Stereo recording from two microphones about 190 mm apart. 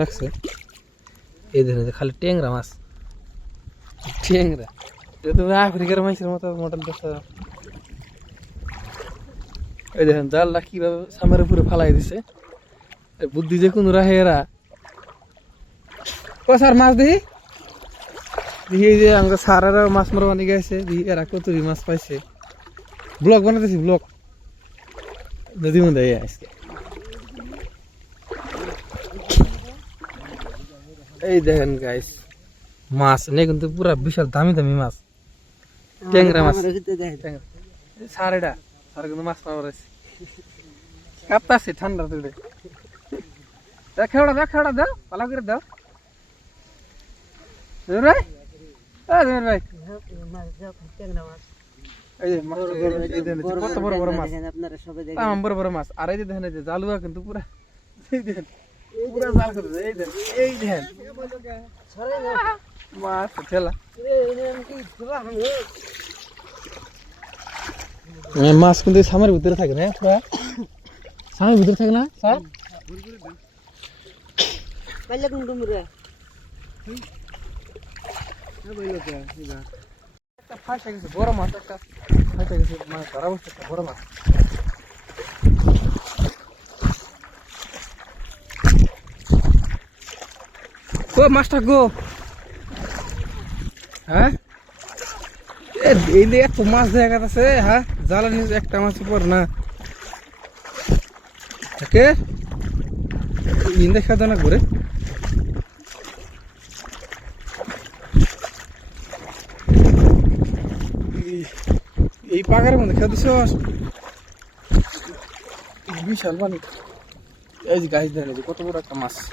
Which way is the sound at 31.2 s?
5° left (ahead or behind).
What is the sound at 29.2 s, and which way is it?
Rowboat, 35° left (ahead or behind).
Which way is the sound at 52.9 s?
20° right (ahead or behind).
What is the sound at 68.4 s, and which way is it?
Speech, 25° left (ahead or behind).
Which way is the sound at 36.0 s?
5° left (ahead or behind).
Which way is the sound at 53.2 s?
Centre (ahead or behind).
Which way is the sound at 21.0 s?
60° left (ahead or behind).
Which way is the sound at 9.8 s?
10° left (ahead or behind).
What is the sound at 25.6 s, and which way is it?
Speech, 50° left (ahead or behind).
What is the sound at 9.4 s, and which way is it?
Boat, 20° left (ahead or behind).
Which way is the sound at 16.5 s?
45° left (ahead or behind).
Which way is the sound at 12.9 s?
5° left (ahead or behind).